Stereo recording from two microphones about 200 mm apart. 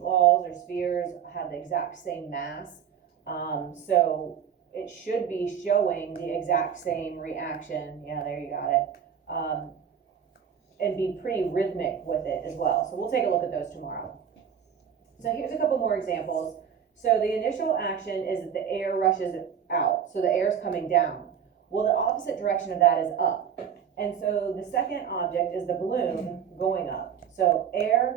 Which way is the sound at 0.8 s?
45° left (ahead or behind).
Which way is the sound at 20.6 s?
45° left (ahead or behind).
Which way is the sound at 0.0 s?
55° left (ahead or behind).